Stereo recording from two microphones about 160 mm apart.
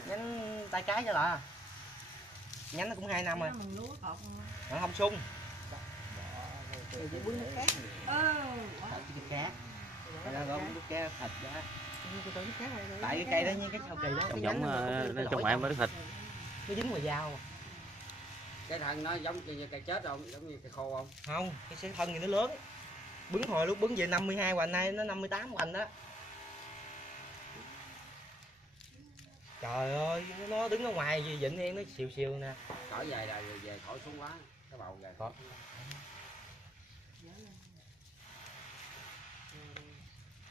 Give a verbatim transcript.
Nhánh tay trái cho lại. Nhánh nó cũng hai năm rồi. Nó không sung. Rồi chỉ bướng nước cát. Ờ, nước cát. Nó có nước cát thịt đó. Tại cái cây đó như cái sao kỳ đó. Trồng giống nó trồng ngoại mới nước thịt. Nó dính ngoài dao. Cái thân nó giống như cây chết không? Giống như cây khô không? Không, cái thân thì nó lớn. Bứng hồi lúc bứng về năm mươi hai hoành, nay nó năm mươi tám hoành đó. Trời ơi, nó đứng ở ngoài gì vịnh em nó xìu xìu nè. Khỏi về là về khỏi xuống quá, cái bầu về. Có.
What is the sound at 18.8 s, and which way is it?
Speech, 30° left (ahead or behind).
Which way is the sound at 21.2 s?
5° right (ahead or behind).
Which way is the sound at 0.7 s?
5° left (ahead or behind).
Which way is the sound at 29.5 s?
Centre (ahead or behind).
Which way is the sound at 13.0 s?
10° right (ahead or behind).